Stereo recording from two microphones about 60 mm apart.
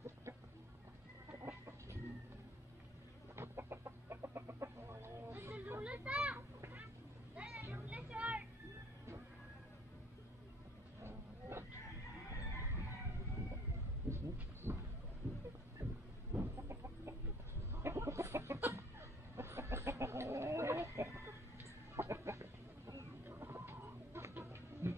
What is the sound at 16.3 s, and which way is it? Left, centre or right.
Chicken, right.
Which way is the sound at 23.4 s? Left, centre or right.
Right.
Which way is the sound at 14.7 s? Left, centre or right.
Right.